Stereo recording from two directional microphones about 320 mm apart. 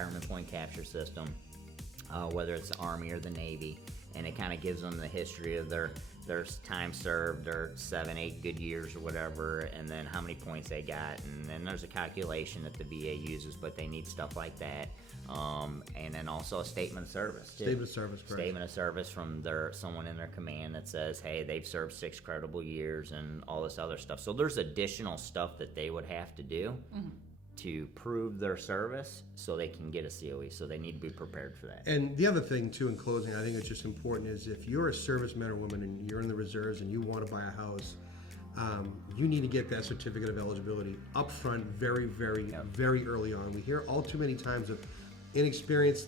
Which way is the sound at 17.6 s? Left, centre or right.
Left.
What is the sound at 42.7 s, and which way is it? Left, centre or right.
Speech, left.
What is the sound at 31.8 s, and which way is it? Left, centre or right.
Speech, left.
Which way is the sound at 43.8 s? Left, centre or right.
Left.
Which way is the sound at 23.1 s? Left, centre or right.
Centre.